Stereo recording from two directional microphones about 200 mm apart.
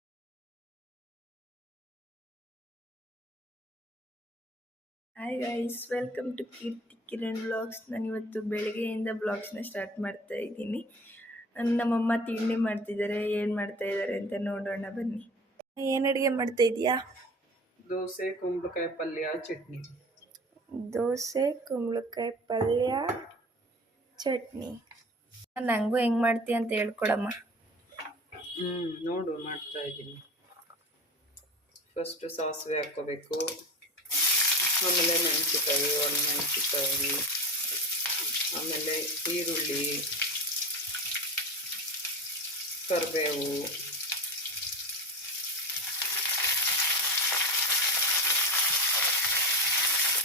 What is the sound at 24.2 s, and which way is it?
Speech, 20° right (ahead or behind).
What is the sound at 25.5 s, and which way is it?
Speech, 10° right (ahead or behind).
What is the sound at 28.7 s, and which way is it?
Speech, 35° left (ahead or behind).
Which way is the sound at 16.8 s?
20° right (ahead or behind).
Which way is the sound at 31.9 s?
30° left (ahead or behind).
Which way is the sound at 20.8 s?
15° right (ahead or behind).